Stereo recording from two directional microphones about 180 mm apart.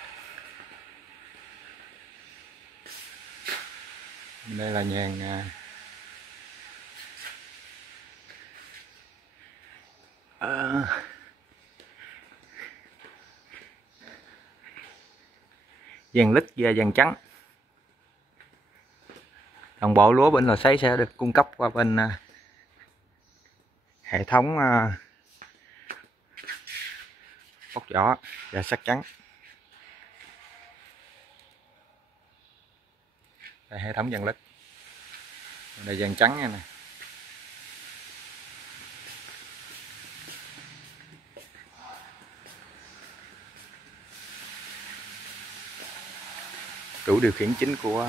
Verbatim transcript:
Đây là nhàn à, vàng lít và vàng trắng. Toàn bộ lúa bên Lò Xáy sẽ được cung cấp qua bên uh, hệ thống uh, bóc vỏ và sắt trắng. Đây, hệ thống vàng lít. Đây vàng trắng nha nè. Chủ điều khiển chính của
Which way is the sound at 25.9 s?
55° right (ahead or behind).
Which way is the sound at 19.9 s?
10° left (ahead or behind).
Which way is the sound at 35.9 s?
15° right (ahead or behind).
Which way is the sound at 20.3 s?
30° left (ahead or behind).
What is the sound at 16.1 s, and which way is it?
Speech, 5° left (ahead or behind).